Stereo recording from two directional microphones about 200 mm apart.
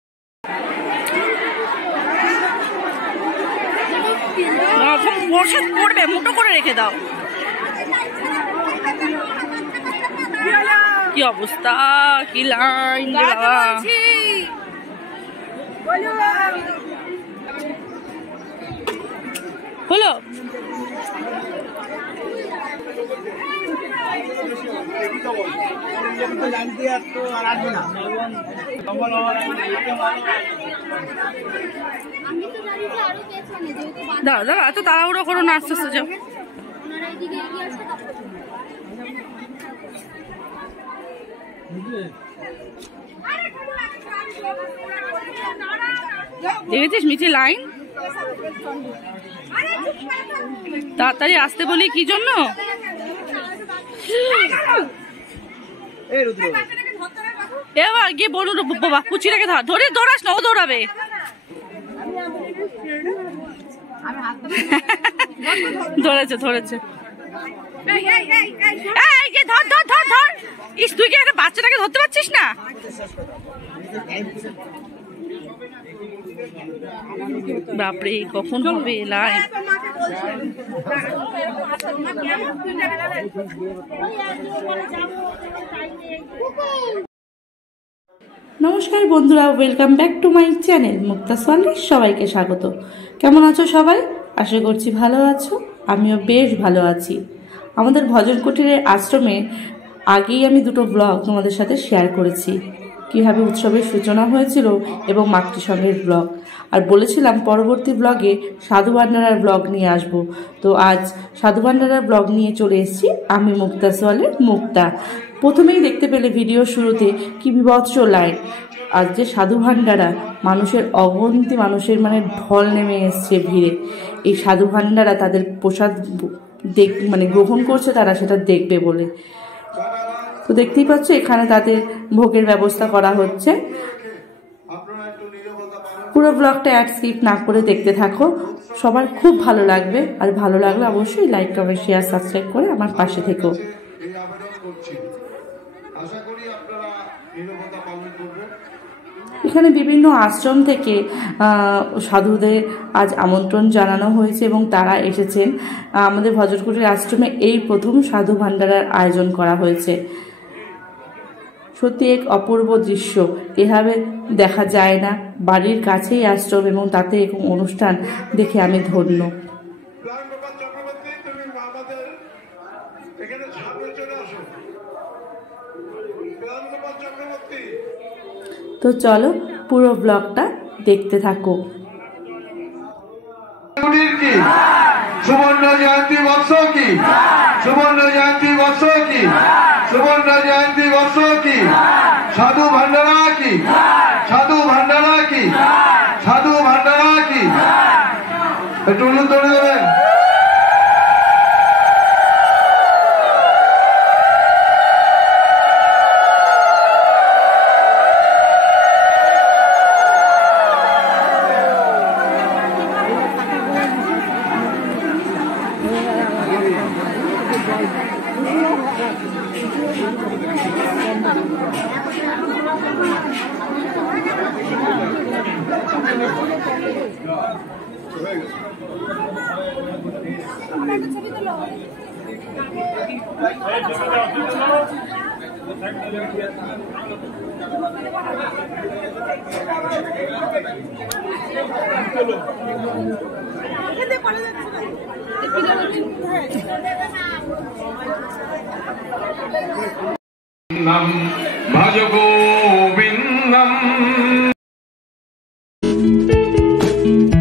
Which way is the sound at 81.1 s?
30° left (ahead or behind).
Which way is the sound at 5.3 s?
15° left (ahead or behind).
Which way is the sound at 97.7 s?
15° left (ahead or behind).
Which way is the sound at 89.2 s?
30° left (ahead or behind).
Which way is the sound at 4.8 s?
Centre (ahead or behind).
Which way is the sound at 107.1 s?
25° left (ahead or behind).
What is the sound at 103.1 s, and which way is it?
A man's voice, 25° left (ahead or behind).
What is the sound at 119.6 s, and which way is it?
A woman's voice, 25° left (ahead or behind).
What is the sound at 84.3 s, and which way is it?
Speech, 15° left (ahead or behind).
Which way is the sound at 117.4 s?
20° left (ahead or behind).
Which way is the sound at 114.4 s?
15° left (ahead or behind).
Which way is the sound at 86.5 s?
35° left (ahead or behind).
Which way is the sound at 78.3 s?
15° left (ahead or behind).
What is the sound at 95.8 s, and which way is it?
A man's voice, 25° left (ahead or behind).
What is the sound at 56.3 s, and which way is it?
Speech, 30° left (ahead or behind).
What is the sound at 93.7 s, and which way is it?
A man's voice, 25° left (ahead or behind).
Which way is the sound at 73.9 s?
Centre (ahead or behind).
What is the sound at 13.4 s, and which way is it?
Speech, centre (ahead or behind).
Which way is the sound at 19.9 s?
20° left (ahead or behind).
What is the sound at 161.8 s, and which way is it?
Speech, 20° left (ahead or behind).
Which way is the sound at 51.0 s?
5° left (ahead or behind).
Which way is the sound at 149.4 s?
20° left (ahead or behind).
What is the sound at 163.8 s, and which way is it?
A woman's voice, 20° left (ahead or behind).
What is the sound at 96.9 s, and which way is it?
A woman's voice, centre (ahead or behind).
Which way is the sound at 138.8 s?
20° left (ahead or behind).